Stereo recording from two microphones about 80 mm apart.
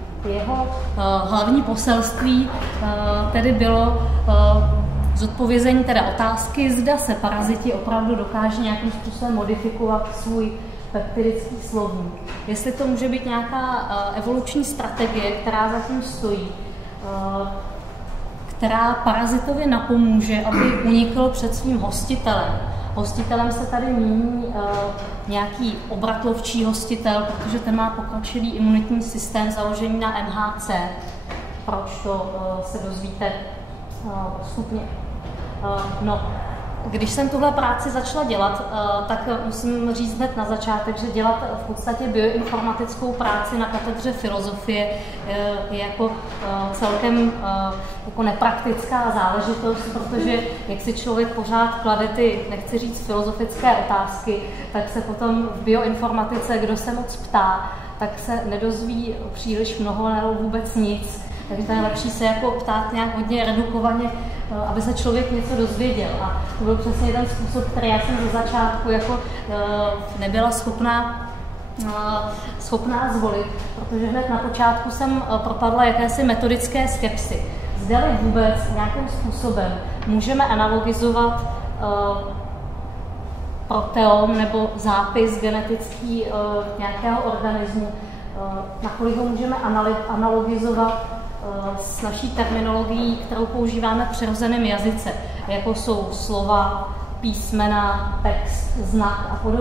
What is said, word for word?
Jeho hlavní poselství tedy bylo zodpovězení teda otázky, zda se paraziti opravdu dokáže nějakým způsobem modifikovat svůj peptidický slovník. Jestli to může být nějaká evoluční strategie, která za tím stojí, která parazitovi napomůže, aby unikl před svým hostitelem. Hostitelem se tady míní uh, nějaký obratlovčí hostitel, protože ten má pokročilý imunitní systém založený na M H C. Proč to uh, se dozvíte uh, postupně. Uh, no, když jsem tuhle práci začala dělat, uh, tak musím říct hned na začátek, že dělat v podstatě bioinformatickou práci na katedře filozofie uh, je jako uh, celkem uh, jako nepraktická záležitost, protože jak si člověk pořád klade ty, nechci říct filozofické otázky, tak se potom v bioinformatice, kdo se moc ptá, tak se nedozví příliš mnoho nebo vůbec nic. Takže to je lepší se jako ptát nějak hodně redukovaně, aby se člověk něco dozvěděl. A to byl přesně ten způsob, který já jsem ze začátku jako nebyla schopná schopná zvolit, protože hned na počátku jsem propadla jakési metodické skepsy. Zdali vůbec nějakým způsobem můžeme analogizovat uh, proteom nebo zápis genetický uh, nějakého organismu, uh, nakolik ho můžeme analogizovat uh, s naší terminologií, kterou používáme v přirozeném jazyce, jako jsou slova, písmena, text, znak a podobně.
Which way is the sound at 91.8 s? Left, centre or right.
Centre.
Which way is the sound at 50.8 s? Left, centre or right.
Centre.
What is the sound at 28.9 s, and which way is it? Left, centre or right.
A woman's voice, centre.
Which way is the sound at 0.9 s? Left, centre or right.
Centre.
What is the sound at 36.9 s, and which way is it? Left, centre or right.
A woman's voice, centre.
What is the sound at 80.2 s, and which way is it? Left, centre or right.
A woman's voice, centre.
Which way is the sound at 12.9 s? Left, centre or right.
Centre.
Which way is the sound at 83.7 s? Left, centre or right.
Centre.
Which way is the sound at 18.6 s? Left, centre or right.
Centre.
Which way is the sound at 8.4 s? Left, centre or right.
Centre.